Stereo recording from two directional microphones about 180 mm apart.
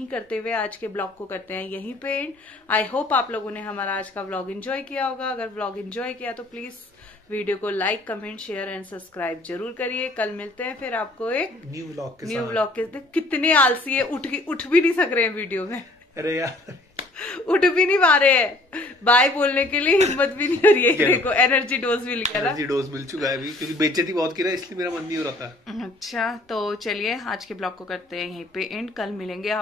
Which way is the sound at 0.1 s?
5° left (ahead or behind).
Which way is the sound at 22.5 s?
20° right (ahead or behind).